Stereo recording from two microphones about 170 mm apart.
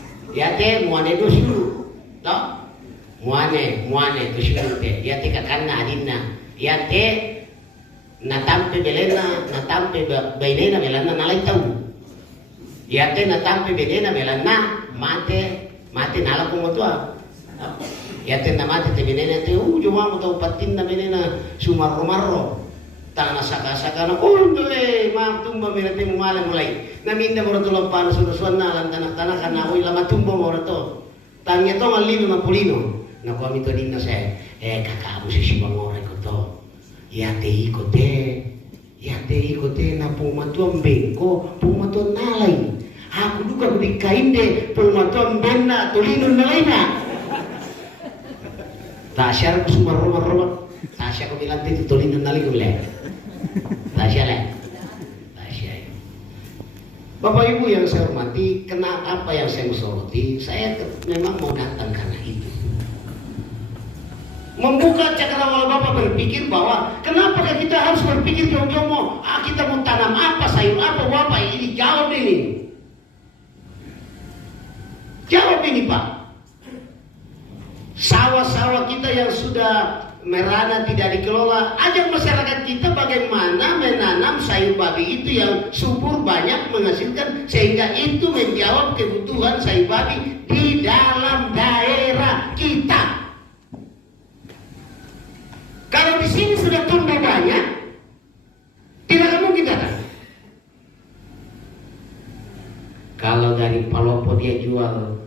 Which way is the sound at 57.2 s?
45° right (ahead or behind).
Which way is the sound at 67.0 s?
50° right (ahead or behind).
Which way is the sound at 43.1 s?
45° right (ahead or behind).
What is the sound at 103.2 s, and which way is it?
Speech, 50° right (ahead or behind).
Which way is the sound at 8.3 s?
45° right (ahead or behind).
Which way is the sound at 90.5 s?
50° right (ahead or behind).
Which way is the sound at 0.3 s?
45° right (ahead or behind).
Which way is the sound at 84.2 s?
50° right (ahead or behind).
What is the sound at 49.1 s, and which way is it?
A man's voice, 45° right (ahead or behind).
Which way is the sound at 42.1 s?
45° right (ahead or behind).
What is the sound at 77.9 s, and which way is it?
A woman's voice, 50° right (ahead or behind).